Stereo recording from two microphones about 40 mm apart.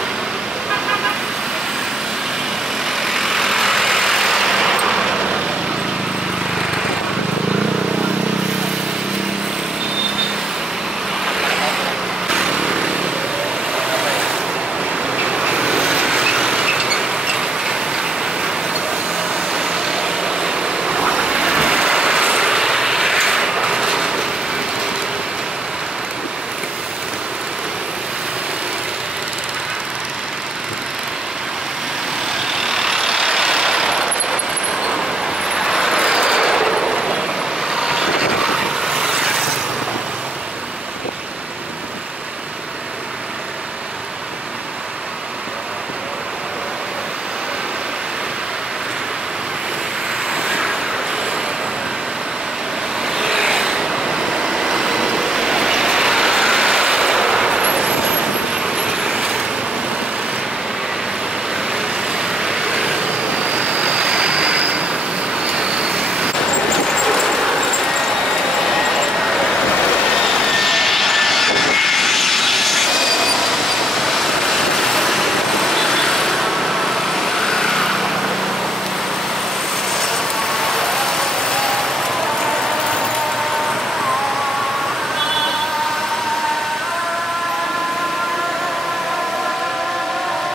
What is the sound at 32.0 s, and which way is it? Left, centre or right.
Vehicle, centre.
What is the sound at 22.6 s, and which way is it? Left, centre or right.
Vehicle, centre.